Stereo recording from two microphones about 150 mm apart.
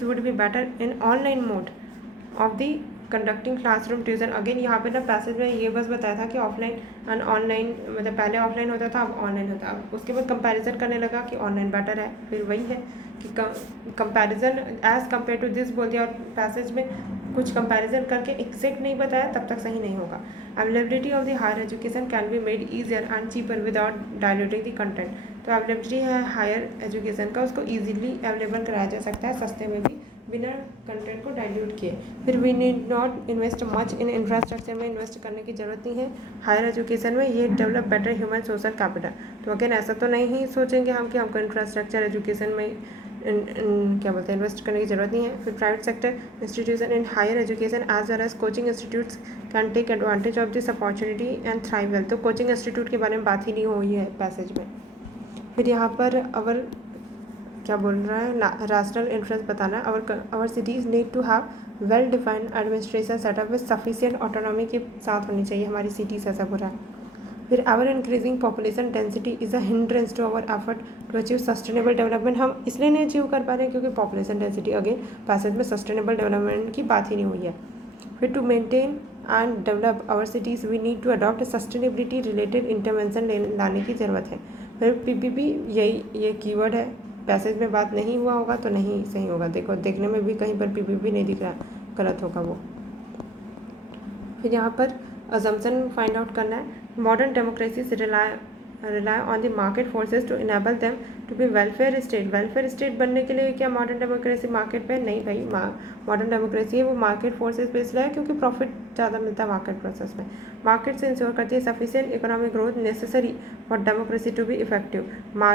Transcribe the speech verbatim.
would be better in online mode of the conducting classroom tuition. Again यहाँ पे ना passage में ये बस बताया था कि ऑफलाइन एंड ऑनलाइन, मतलब पहले ऑफलाइन होता था अब ऑनलाइन होता है। अब उसके बाद कंपैरिजन करने लगा कि ऑनलाइन बेटर है, फिर वही है कि comparison as compare to this बोल दिया, और पैसेज में कुछ कंपैरिजन करके एग्जैक्ट नहीं बताया तब तक सही नहीं होगा। Availability of the higher education can be made easier and cheaper without diluting the content. तो अवेलेबिलिटी है हायर एजुकेशन का, उसको ईजिली अवेलेबल कराया जा सकता है सस्ते में भी, बिना कंटेंट को डाइल्यूट किए। फिर we need not invest much in infrastructure में इन्वेस्ट करने की ज़रूरत नहीं है हायर एजुकेशन में, ये develop better human social capital. तो अगेन ऐसा तो नहीं ही सोचेंगे हम कि हमको इंफ्रास्ट्रक्चर एजुकेशन में इन, इन, क्या बोलते हैं इन्वेस्ट करने की ज़रूरत नहीं है। फिर private sector institution in higher education as well as coaching institutes can take advantage of this opportunity and thrive well. तो कोचिंग इंस्टीट्यूट के बारे में बात ही नहीं हुई है पैसेज में। फिर यहाँ पर अवर क्या बोल रहा है, नेशनल इंटरेस्ट बताना है। अवर अवर cities need to have well defined administration setup with sufficient autonomy के साथ होनी चाहिए हमारी सिटीज़, ऐसा बोल रहा है। फिर our increasing population density is a hindrance to our effort to achieve sustainable development. हम इसलिए नहीं अचीव कर पा रहे हैं क्योंकि पॉपुलेशन डेंसिटी, अगेन पैसेज में सस्टेनेबल डेवलपमेंट की बात ही नहीं हुई है। फिर to maintain and develop our cities we need to adopt sustainability related intervention लाने की ज़रूरत है। फिर पीपीपी यही ये कीवर्ड है, पैसेज में बात नहीं हुआ होगा तो नहीं सही होगा। देखो देखने में भी कहीं पर पीपीपी नहीं दिख रहा, गलत होगा वो। फिर यहाँ पर अजम्पशन फाइंड आउट करना है। Modern democracies rely rely on the market forces to enable them to be welfare state. Welfare state बनने के लिए क्या मॉडर्न डेमोक्रेसी मार्केट पे नहीं भाई, मॉडर्न डेमोक्रेसी है वो मार्केट फोर्सेज पे इसलिए है क्योंकि प्रॉफिट ज़्यादा मिलता है मार्केट प्रोसेस में। मार्केट से इंश्योर करती है sufficient economic growth necessary for democracy to be effective.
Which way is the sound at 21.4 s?
35° right (ahead or behind).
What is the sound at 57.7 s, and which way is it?
A woman's voice, 25° right (ahead or behind).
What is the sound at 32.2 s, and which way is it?
A woman's voice, 20° right (ahead or behind).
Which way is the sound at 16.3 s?
35° right (ahead or behind).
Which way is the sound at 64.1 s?
30° right (ahead or behind).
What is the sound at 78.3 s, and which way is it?
A woman's voice, 20° right (ahead or behind).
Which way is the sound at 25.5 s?
30° right (ahead or behind).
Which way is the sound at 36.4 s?
25° right (ahead or behind).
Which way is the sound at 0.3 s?
30° right (ahead or behind).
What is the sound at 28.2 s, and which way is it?
A woman's voice, 35° right (ahead or behind).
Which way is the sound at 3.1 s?
30° right (ahead or behind).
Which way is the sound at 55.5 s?
20° right (ahead or behind).